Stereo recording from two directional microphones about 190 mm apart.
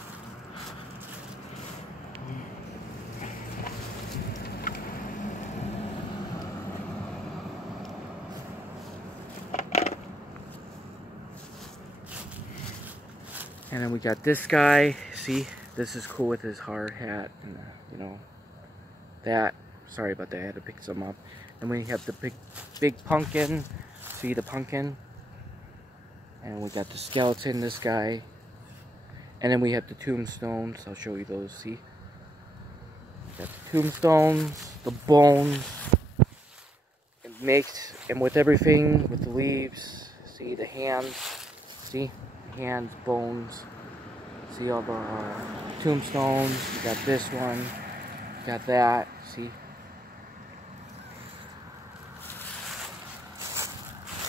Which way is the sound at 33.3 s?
10° right (ahead or behind).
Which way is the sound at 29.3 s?
20° right (ahead or behind).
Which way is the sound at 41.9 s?
15° right (ahead or behind).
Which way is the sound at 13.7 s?
15° left (ahead or behind).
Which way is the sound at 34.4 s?
Centre (ahead or behind).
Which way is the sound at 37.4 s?
15° right (ahead or behind).